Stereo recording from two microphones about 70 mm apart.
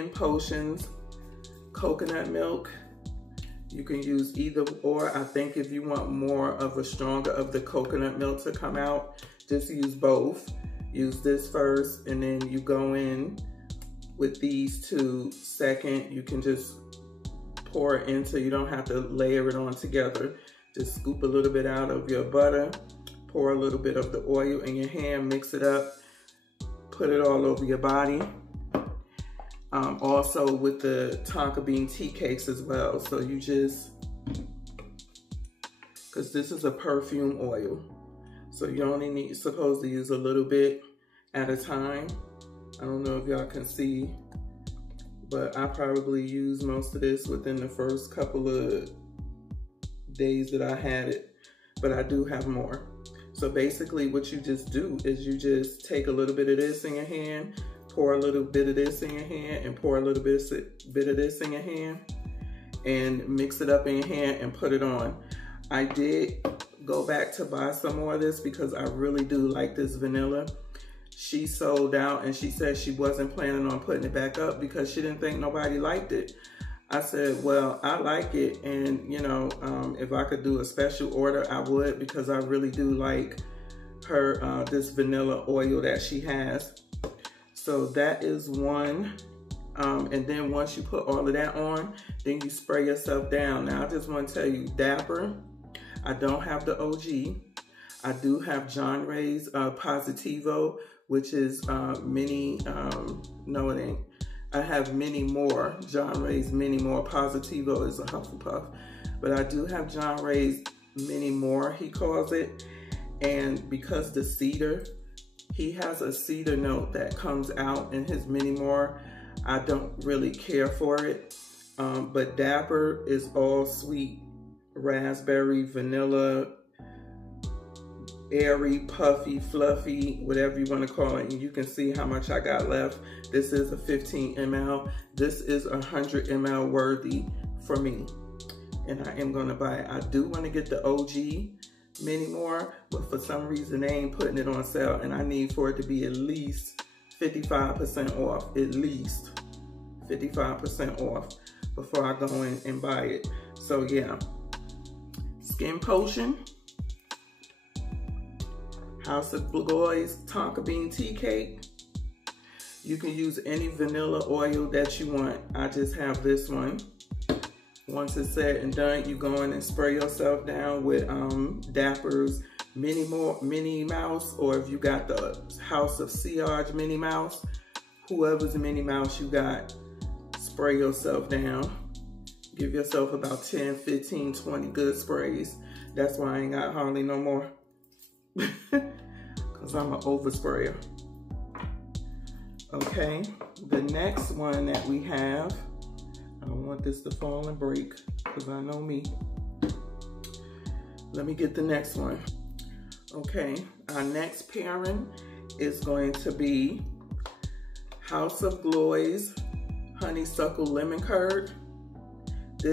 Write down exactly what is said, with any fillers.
potions, coconut milk. You can use either or. I think if you want more of a stronger of the coconut milk to come out, just use both. Use this first and then you go in with these two second. You can just pour it in so you don't have to layer it on together. Just scoop a little bit out of your butter, pour a little bit of the oil in your hand, mix it up, put it all over your body. Um, also with the tonka bean tea cakes as well. So you just, because this is a perfume oil. So you only need, supposed to use a little bit at a time. I don't know if y'all can see, but I probably used most of this within the first couple of days that I had it, but I do have more. So basically what you just do is you just take a little bit of this in your hand, pour a little bit of this in your hand, and pour a little bit, bit of this in your hand, and mix it up in your hand and put it on. I did go back to buy some more of this because I really do like this vanilla. She sold out and she said she wasn't planning on putting it back up because she didn't think nobody liked it. I said, well, I like it, and you know, um, if I could do a special order, I would, because I really do like her, uh, this vanilla oil that she has. So that is one. Um, and then once you put all of that on, then you spray yourself down. Now I just want to tell you, Dapper, I don't have the O G. I do have John Ray's uh, Positivo, which is uh, mini, um, no it ain't. I have many more, John Ray's many more. Positivo is a Hufflepuff. But I do have John Ray's many more, he calls it. And because the cedar, he has a cedar note that comes out in his many more. I don't really care for it. Um, but Dapper is all sweet, raspberry, vanilla, airy, puffy, fluffy, whatever you want to call it. And you can see how much I got left. This is a fifteen milliliters. This is one hundred milliliters worthy for me. And I am going to buy it. I do want to get the O G many more, but for some reason they ain't putting it on sale, and I need for it to be at least fifty-five percent off, at least fifty-five percent off before I go in and buy it. So yeah, Skin Potion, House of Glory's Tonka Bean Tea Cake. You can use any vanilla oil that you want. I just have this one. Once it's said and done, you go in and spray yourself down with um, Dapper's Mini More, Minnie Mouse, or if you got the House of Sillage Minnie Mouse, whoever's Minnie Mouse you got, spray yourself down. Give yourself about ten, fifteen, twenty good sprays. That's why I ain't got hardly no more. Because I'm an oversprayer. Okay, the next one that we have, I don't want this to fall and break because I know me. Let me get the next one. Okay, our next pairing is going to be House of Glory's Honeysuckle Lemon Curd.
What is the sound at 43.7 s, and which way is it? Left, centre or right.
Music, centre.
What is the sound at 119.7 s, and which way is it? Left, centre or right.
Speech, centre.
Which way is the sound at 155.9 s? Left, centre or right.
Centre.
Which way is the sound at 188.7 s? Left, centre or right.
Right.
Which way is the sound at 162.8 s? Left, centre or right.
Centre.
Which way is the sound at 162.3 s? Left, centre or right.
Centre.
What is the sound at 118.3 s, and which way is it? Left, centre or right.
Speech, centre.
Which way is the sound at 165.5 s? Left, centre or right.
Centre.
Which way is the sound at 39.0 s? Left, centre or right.
Centre.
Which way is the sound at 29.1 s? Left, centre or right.
Centre.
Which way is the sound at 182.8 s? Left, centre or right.
Centre.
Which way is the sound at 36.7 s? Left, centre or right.
Centre.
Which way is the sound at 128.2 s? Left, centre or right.
Centre.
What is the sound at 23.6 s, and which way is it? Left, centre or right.
Speech, centre.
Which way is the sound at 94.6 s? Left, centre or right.
Centre.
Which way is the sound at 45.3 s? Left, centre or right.
Centre.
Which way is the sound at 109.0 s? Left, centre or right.
Centre.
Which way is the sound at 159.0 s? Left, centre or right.
Centre.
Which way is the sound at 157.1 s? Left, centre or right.
Centre.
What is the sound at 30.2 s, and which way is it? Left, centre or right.
Speech, centre.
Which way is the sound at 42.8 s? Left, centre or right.
Centre.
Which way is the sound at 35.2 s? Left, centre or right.
Centre.